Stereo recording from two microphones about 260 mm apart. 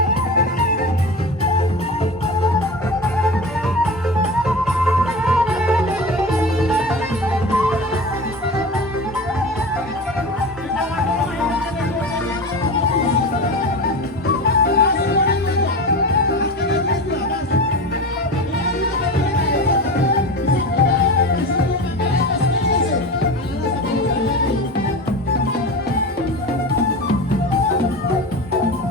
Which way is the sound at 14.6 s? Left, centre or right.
Left.